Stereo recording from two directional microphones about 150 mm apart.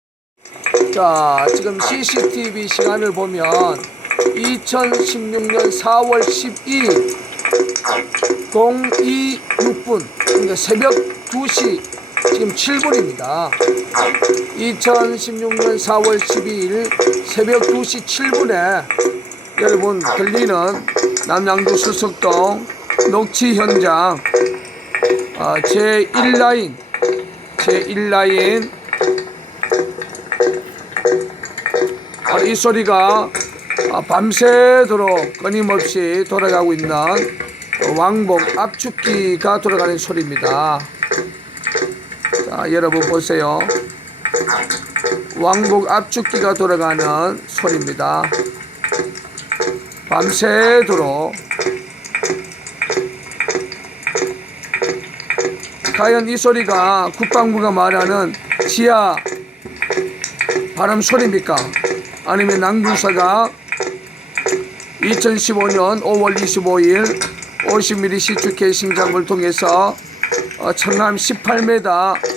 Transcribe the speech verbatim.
자, 지금 씨씨티비 시간을 보면 이천십육 년 사월 십이일 공이 육 분, 그러니까 새벽 두 시 지금 칠 분입니다. 이천십육 년 사월 십이일 새벽 두 시 칠 분에 여러분 들리는 남양주 수석동 녹취 현장 어, 제일 라인 제일 라인 이 소리가 밤새도록 끊임없이 돌아가고 있는 왕복 압축기가 돌아가는 소리입니다. 자, 여러분 보세요. 왕복 압축기가 돌아가는 소리입니다. 밤새도록. 과연 이 소리가 국방부가 말하는 지하 바람 소리입니까? 아니면 낭중사가 이천십오 년 오월 이십오일 오십 밀리미터 시추 게이싱 장을 통해서 청남 십팔 미터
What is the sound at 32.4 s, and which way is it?
Speech, centre (ahead or behind).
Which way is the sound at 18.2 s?
Centre (ahead or behind).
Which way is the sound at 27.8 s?
Centre (ahead or behind).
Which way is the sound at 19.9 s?
Centre (ahead or behind).